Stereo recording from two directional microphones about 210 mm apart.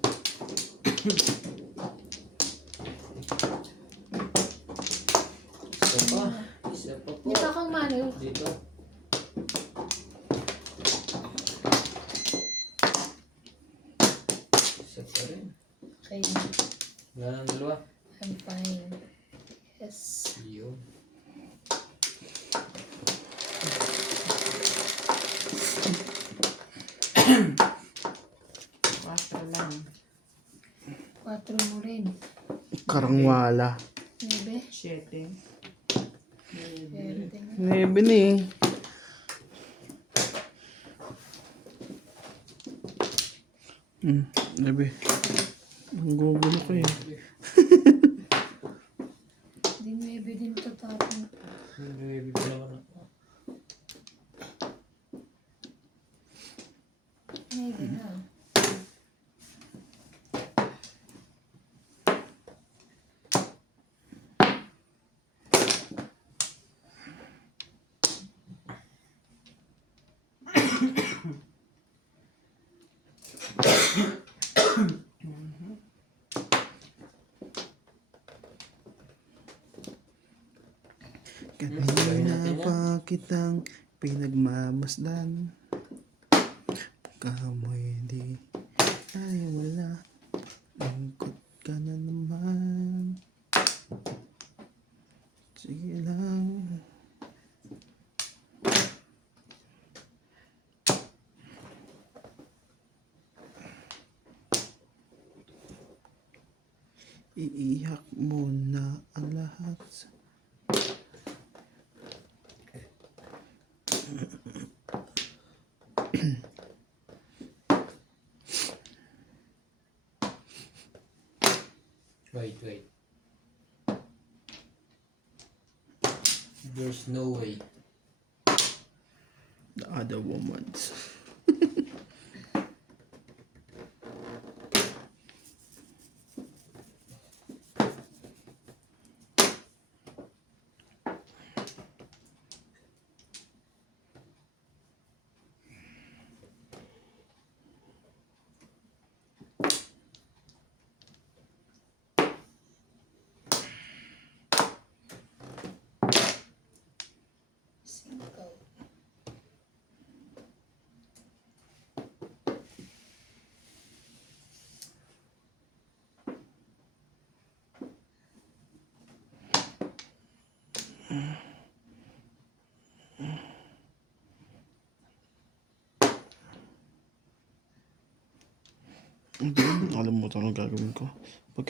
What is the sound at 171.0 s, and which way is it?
Gasp, 40° right (ahead or behind).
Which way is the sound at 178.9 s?
50° right (ahead or behind).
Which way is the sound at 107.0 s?
50° right (ahead or behind).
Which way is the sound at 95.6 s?
50° right (ahead or behind).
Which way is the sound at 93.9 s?
30° right (ahead or behind).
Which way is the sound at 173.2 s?
35° right (ahead or behind).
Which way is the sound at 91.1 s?
50° right (ahead or behind).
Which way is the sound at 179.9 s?
35° right (ahead or behind).